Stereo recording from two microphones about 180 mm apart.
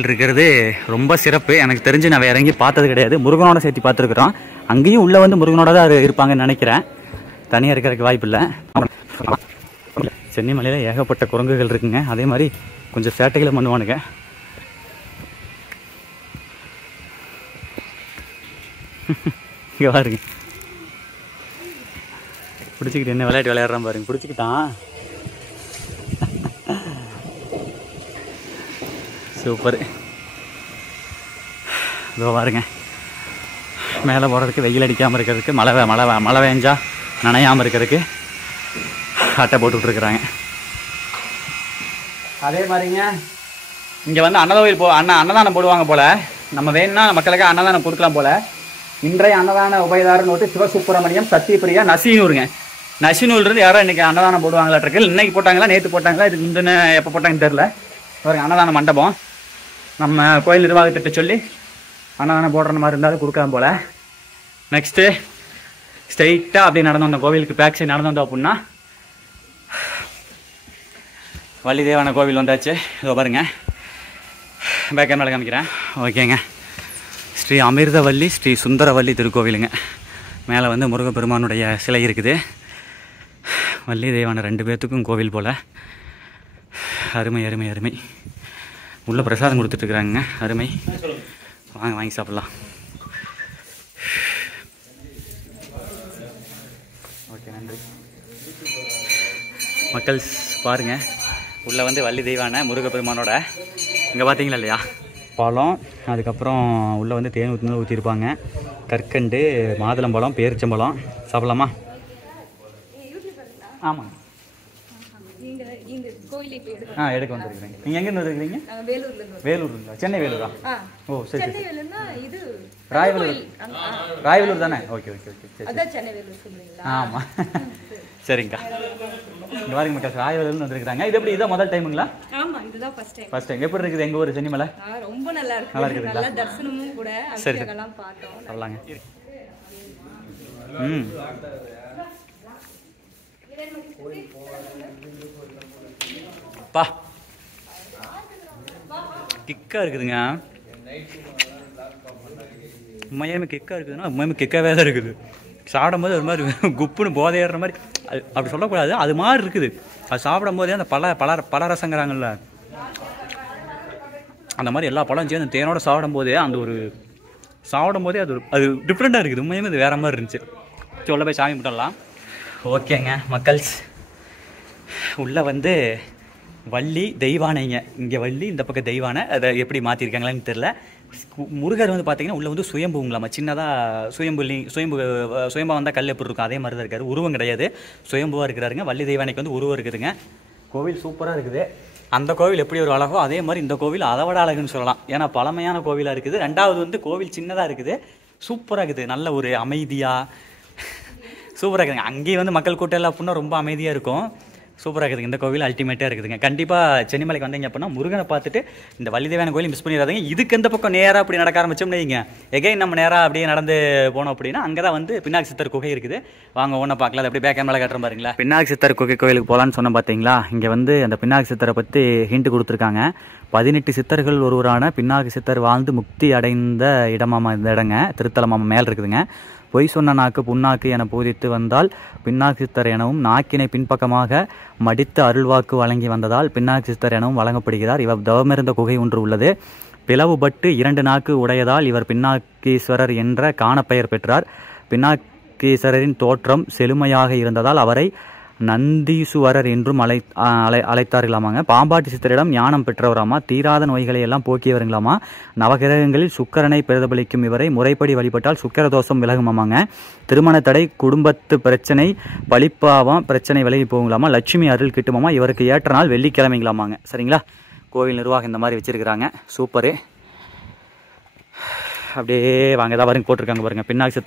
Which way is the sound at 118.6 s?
20° right (ahead or behind).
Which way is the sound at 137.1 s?
35° right (ahead or behind).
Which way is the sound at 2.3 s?
10° left (ahead or behind).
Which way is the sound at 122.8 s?
Centre (ahead or behind).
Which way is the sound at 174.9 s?
5° right (ahead or behind).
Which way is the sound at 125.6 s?
20° right (ahead or behind).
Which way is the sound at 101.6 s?
Centre (ahead or behind).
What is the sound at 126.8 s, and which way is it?
Speech, centre (ahead or behind).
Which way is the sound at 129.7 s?
Centre (ahead or behind).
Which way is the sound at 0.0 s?
Centre (ahead or behind).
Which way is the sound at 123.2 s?
20° right (ahead or behind).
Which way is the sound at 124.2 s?
Centre (ahead or behind).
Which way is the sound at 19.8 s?
10° left (ahead or behind).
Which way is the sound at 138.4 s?
5° right (ahead or behind).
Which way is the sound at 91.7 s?
15° right (ahead or behind).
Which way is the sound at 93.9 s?
5° right (ahead or behind).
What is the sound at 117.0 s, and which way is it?
Speech, centre (ahead or behind).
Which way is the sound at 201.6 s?
Centre (ahead or behind).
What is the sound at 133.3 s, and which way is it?
Speech, centre (ahead or behind).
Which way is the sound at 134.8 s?
30° right (ahead or behind).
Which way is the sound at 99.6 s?
5° right (ahead or behind).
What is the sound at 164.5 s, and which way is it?
A man's voice, 5° right (ahead or behind).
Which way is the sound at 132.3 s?
30° right (ahead or behind).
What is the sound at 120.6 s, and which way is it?
A woman's voice, 20° right (ahead or behind).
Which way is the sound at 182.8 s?
Centre (ahead or behind).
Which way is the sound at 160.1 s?
5° right (ahead or behind).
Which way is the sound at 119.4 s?
Centre (ahead or behind).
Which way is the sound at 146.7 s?
5° right (ahead or behind).